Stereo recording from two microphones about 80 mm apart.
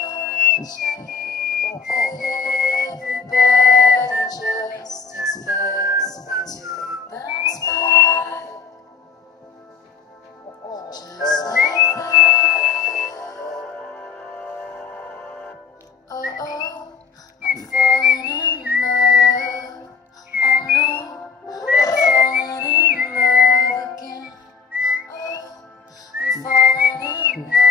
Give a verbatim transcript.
just expects me to bounce back, just like that. Oh, oh, I'm falling in love. Oh no, I'm falling in love again. Oh, I'm falling in love.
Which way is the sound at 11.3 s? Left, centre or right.
Left.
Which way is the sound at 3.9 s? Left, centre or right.
Left.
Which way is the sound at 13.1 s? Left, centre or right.
Left.